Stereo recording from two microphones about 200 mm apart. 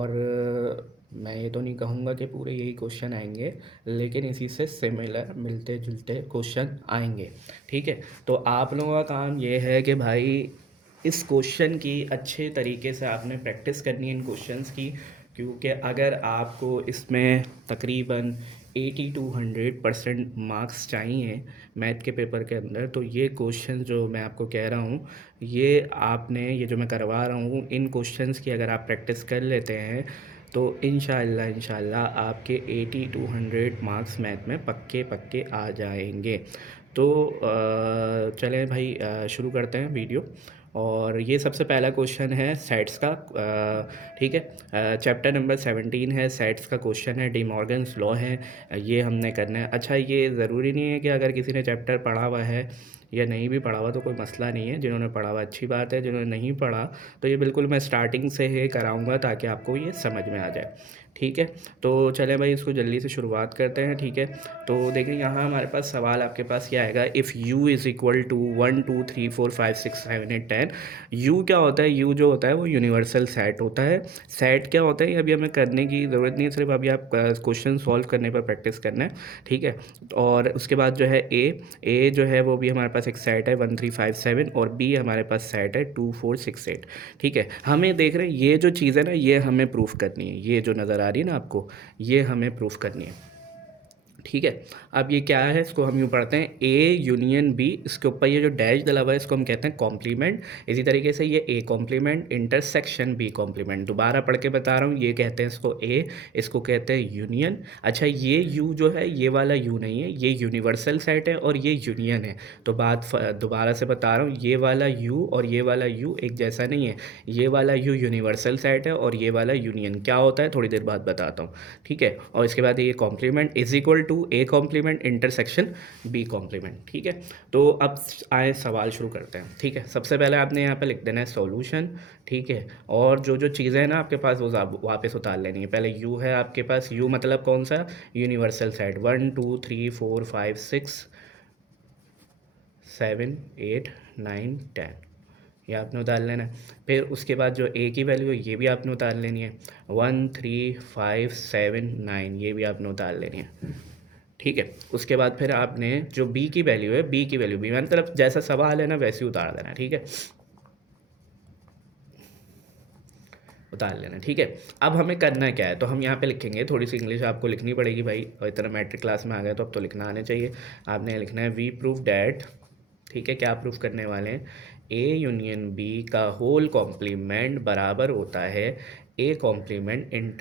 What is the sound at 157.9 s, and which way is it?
Speech, 60° right (ahead or behind).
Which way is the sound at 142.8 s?
60° right (ahead or behind).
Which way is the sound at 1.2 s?
25° right (ahead or behind).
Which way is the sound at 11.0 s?
45° right (ahead or behind).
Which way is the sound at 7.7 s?
40° right (ahead or behind).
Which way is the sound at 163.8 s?
60° right (ahead or behind).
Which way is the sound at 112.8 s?
60° right (ahead or behind).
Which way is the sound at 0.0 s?
25° right (ahead or behind).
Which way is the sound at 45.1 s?
40° right (ahead or behind).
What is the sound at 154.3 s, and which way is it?
Speech, 45° right (ahead or behind).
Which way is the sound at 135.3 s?
60° right (ahead or behind).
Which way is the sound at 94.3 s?
50° right (ahead or behind).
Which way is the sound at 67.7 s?
50° right (ahead or behind).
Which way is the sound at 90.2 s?
55° right (ahead or behind).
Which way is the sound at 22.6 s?
45° right (ahead or behind).